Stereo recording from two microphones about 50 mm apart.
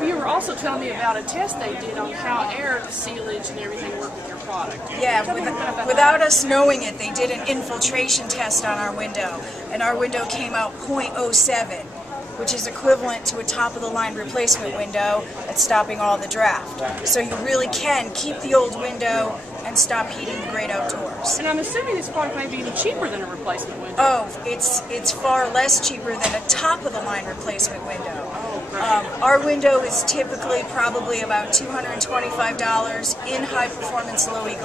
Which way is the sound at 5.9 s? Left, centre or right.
Centre.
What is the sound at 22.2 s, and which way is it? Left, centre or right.
A woman's voice, right.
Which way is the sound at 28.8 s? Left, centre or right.
Centre.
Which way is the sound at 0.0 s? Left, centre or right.
Right.